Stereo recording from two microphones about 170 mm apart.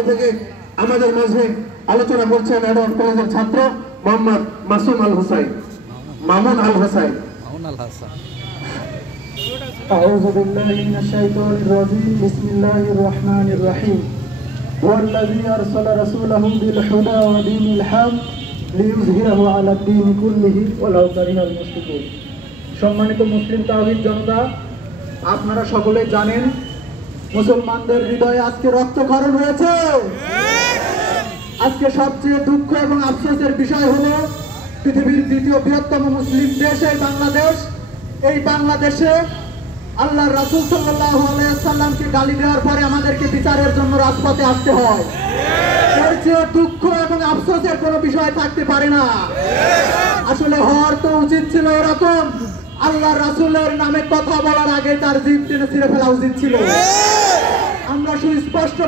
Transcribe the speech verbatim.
থেকে আমাদের মাঝে আলোচনা করছেন অ্যাডওয়ার্ড কলেজের ছাত্র মোহাম্মদ মাসুম আল হোসাইন মামুন আল হোসাইন মামুন আল হাসান। أعوذ بالله من الشيطان الرجيم بسم الله الرحمن الرحيم هو الذي أرسل رسوله بالهدى ودين الحق ليظهره على الدين كله ولو كره المشركون। সম্মানিত মুসলিম তাওহীদ জনতা, আপনারা সকলে জানেন মুসলমানদের হৃদয়ে আজকে রক্তক্ষরণ হয়েছে। আজকে সবচেয়ে দুঃখ এবং আফসোসের বিষয় হলো পৃথিবীর দ্বিতীয় বৃহত্তম মুসলিম দেশ এই বাংলাদেশ, এই বাংলাদেশে আল্লাহর রাসূল সাল্লাল্লাহু আলাইহি ওয়াসাল্লামকে গালি দেওয়ার পরে আমাদেরকে বিচারের জন্য রাজপথে আসতে হয়। এর চেয়ে দুঃখ এবং আফসোসের কোনো বিষয় থাকতে পারে না। আসলে হওয়ার তো উচিত ছিল এরকম, আল্লাহর রাসূলের নামে কথা বলার আগে তার জিভ টেনে ছিঁড়ে ফেলা উচিত ছিল। আমরা সুস্পষ্ট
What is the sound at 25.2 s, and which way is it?
Speech, 35° right (ahead or behind).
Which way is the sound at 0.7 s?
60° right (ahead or behind).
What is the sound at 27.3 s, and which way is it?
Speech, 35° right (ahead or behind).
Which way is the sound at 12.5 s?
35° right (ahead or behind).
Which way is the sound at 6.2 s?
40° right (ahead or behind).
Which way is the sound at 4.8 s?
50° right (ahead or behind).